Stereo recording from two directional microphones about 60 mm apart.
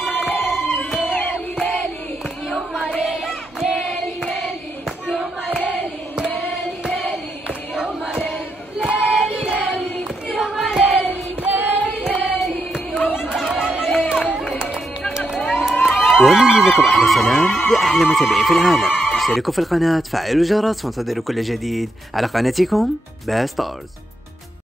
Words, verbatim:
ومني لكم أحلى سلام لأحلى متابعين في العالم. اشتركوا في القناة، فعلوا الجرس، وانتظروا كل جديد على قناتكم باستارز.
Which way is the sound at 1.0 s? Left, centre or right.
Left.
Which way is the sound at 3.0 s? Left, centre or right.
Centre.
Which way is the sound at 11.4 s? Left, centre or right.
Right.